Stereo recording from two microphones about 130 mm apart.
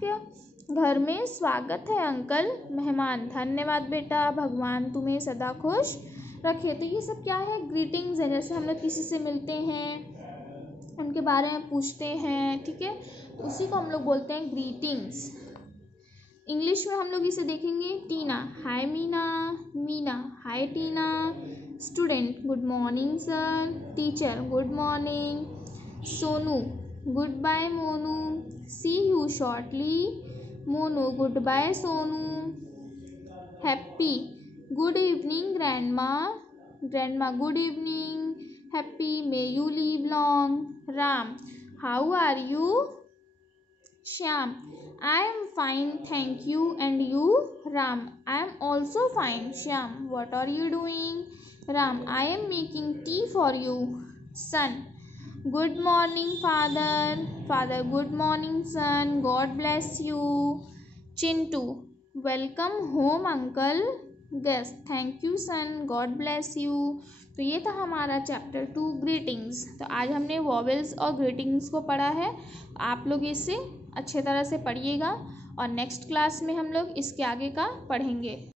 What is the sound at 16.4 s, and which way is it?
A child's voice, 15° left (ahead or behind).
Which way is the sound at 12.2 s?
10° left (ahead or behind).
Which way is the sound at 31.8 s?
20° left (ahead or behind).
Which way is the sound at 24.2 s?
20° left (ahead or behind).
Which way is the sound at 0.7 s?
15° left (ahead or behind).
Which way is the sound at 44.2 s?
20° left (ahead or behind).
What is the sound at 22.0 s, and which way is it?
A woman's voice, 20° left (ahead or behind).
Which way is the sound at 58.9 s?
20° left (ahead or behind).